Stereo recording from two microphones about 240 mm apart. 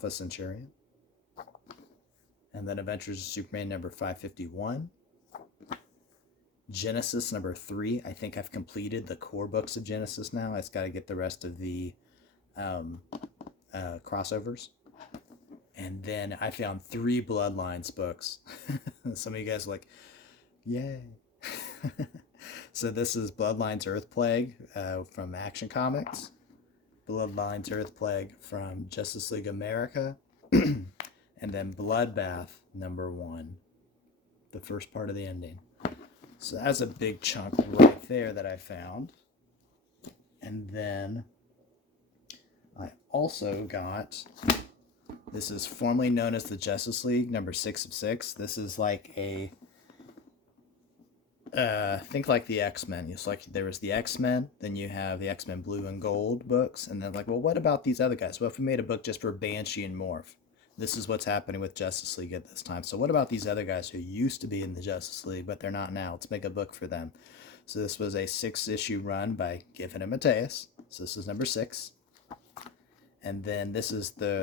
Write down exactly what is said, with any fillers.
Alpha Centurion. And then Adventures of Superman number five fifty-one. Genesis number three. I think I've completed the core books of Genesis now. I just got to get the rest of the um, uh, crossovers. And then I found three Bloodlines books. Some of you guys are like, yay. So this is Bloodlines Earthplague uh, from Action Comics. Bloodlines Earthplague from Justice League America. And then Bloodbath number one. The first part of the ending. So that's a big chunk right there that I found. And then I also got, this is formerly known as the Justice League, number six of six. This is like a, uh, think like the X-Men. It's like there was the X-Men, then you have the X-Men Blue and Gold books, and then like, well, what about these other guys? Well, if we made a book just for Banshee and Morph, this is what's happening with Justice League at this time. So what about these other guys who used to be in the Justice League, but they're not now? Let's make a book for them. So this was a six-issue run by Giffen and Mateus. So this is number six. And then this is the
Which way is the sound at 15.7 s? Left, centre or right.
Left.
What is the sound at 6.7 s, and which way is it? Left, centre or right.
Speech, left.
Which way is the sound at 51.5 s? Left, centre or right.
Left.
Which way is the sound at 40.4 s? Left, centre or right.
Left.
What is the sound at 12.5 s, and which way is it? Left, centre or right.
Speech, left.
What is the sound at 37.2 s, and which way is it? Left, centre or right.
Speech, left.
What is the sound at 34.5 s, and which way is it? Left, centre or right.
Speech, left.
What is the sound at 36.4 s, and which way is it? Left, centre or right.
Speech, left.